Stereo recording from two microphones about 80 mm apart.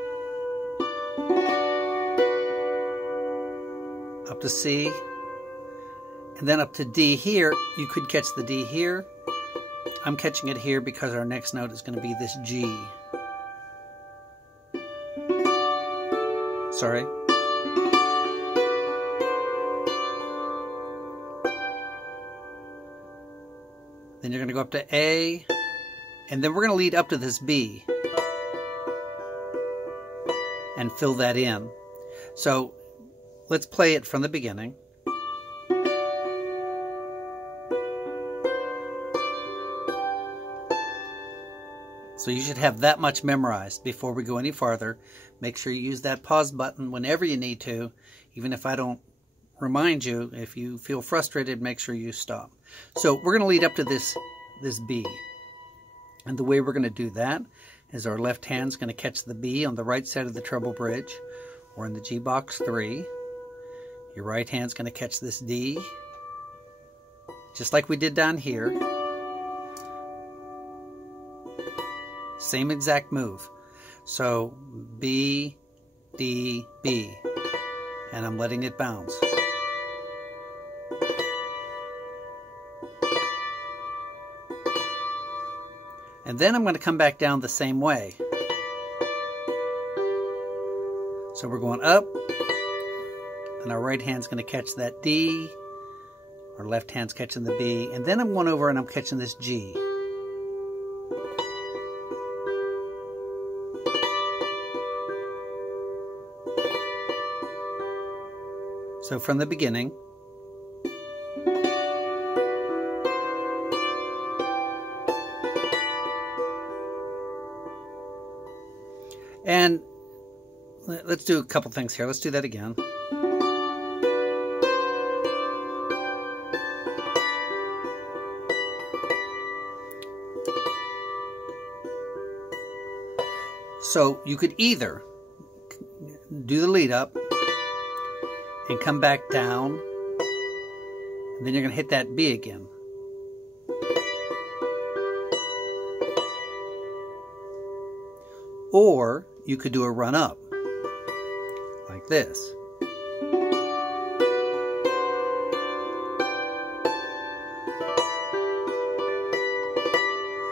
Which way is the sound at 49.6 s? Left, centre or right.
Centre.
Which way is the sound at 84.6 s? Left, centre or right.
Centre.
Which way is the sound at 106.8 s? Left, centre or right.
Left.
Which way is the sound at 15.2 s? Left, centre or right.
Left.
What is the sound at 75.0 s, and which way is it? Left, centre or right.
Mantra, centre.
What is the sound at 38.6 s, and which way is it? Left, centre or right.
Harp, centre.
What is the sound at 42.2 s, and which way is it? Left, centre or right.
Speech, centre.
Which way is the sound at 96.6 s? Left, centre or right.
Right.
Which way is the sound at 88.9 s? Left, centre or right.
Centre.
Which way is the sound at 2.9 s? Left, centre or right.
Centre.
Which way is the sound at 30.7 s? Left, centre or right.
Centre.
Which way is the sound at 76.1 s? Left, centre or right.
Centre.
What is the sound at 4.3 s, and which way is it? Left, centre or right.
Speech, right.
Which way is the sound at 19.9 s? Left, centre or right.
Centre.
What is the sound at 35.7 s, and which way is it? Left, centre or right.
Music, left.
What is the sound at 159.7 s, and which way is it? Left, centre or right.
Music, centre.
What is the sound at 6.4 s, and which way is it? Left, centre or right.
Speech, right.